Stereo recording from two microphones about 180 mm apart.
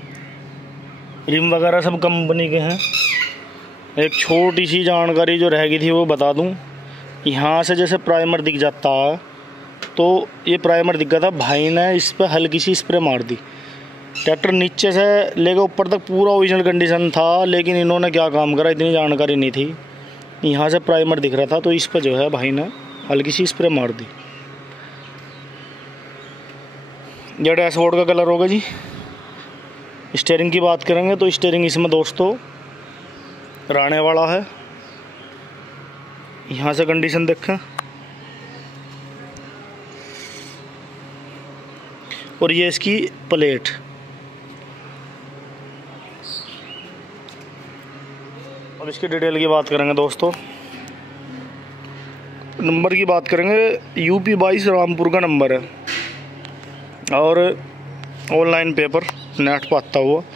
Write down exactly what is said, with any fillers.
Rim वगैरह सब company के हैं। एक छोटी सी जानकारी जो रह गई थी वो बता दूं, यहाँ से जैसे प्राइमर दिख जाता तो ये प्राइमर दिख गया था, भाई ने इस पर हल्की सी स्प्रे मार दी। ट्रैक्टर नीचे से लेकर ऊपर तक पूरा ओरिजिनल कंडीशन था, लेकिन इन्होंने क्या काम करा, इतनी जानकारी नहीं थी। यहाँ से प्राइमर दिख रहा था तो इस पर जो है भाई ने हल्की सी स्प्रे मार दी। ये डैशबोर्ड का कलर होगा जी। स्टीयरिंग की बात करेंगे तो स्टीयरिंग इसमें दोस्तों राणे वाला है। यहाँ से कंडीशन देखें, और ये इसकी प्लेट, और इसकी डिटेल की बात करेंगे दोस्तों, नंबर की बात करेंगे यूपी बाईस रामपुर का नंबर है, और ऑनलाइन पेपर नेट पर आता हुआ।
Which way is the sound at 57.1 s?
10° right (ahead or behind).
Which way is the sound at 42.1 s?
5° left (ahead or behind).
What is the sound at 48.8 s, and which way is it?
Speech, 5° left (ahead or behind).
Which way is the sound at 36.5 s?
Centre (ahead or behind).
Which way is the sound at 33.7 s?
25° left (ahead or behind).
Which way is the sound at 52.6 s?
10° right (ahead or behind).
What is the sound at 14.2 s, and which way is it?
Speech, 5° left (ahead or behind).